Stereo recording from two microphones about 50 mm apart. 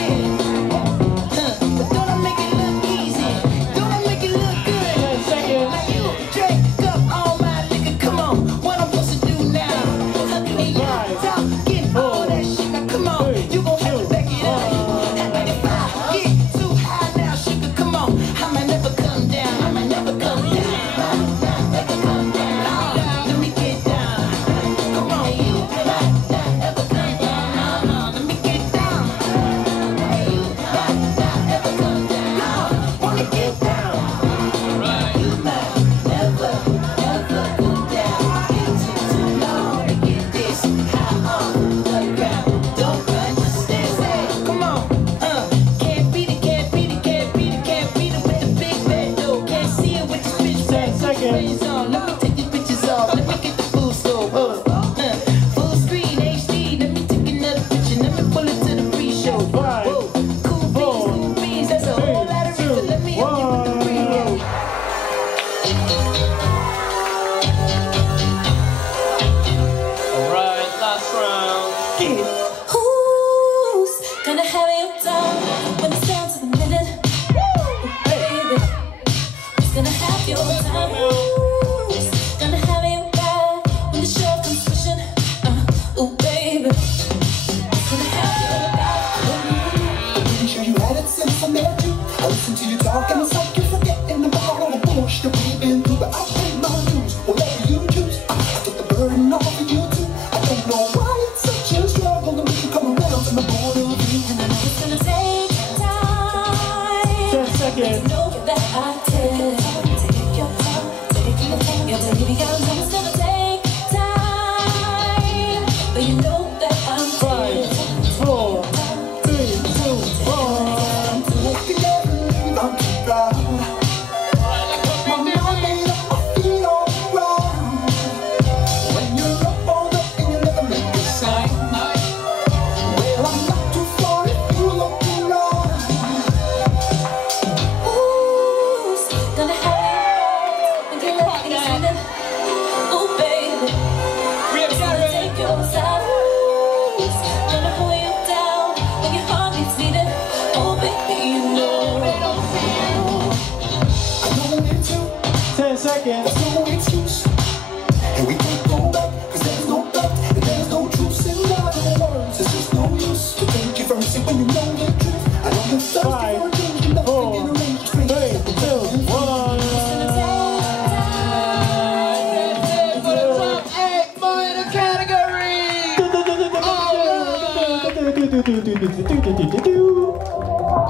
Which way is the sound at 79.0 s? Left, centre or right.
Left.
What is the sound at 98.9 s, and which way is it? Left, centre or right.
Music, centre.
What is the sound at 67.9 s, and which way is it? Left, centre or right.
Music, left.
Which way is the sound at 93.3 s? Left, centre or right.
Left.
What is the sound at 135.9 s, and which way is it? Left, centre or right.
Music, left.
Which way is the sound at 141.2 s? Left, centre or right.
Left.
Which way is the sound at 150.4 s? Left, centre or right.
Left.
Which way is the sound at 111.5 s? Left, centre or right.
Left.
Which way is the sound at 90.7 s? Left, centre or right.
Left.